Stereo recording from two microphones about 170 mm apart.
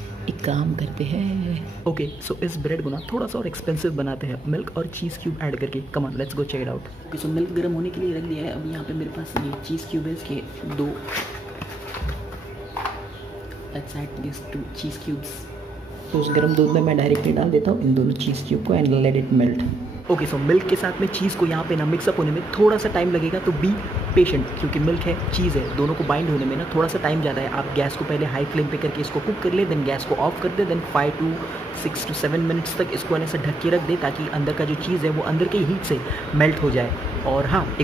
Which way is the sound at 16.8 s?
40° right (ahead or behind).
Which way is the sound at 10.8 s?
5° left (ahead or behind).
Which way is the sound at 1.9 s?
10° left (ahead or behind).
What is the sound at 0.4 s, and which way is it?
Speech, 40° right (ahead or behind).